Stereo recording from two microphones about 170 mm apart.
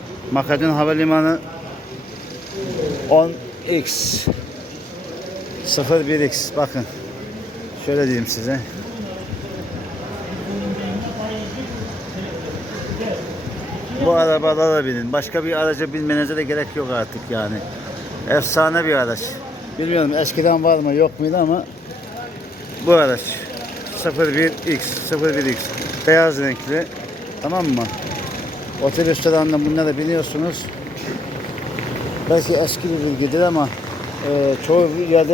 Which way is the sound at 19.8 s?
35° left (ahead or behind).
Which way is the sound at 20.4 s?
55° left (ahead or behind).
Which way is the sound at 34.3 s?
40° left (ahead or behind).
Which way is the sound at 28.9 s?
30° left (ahead or behind).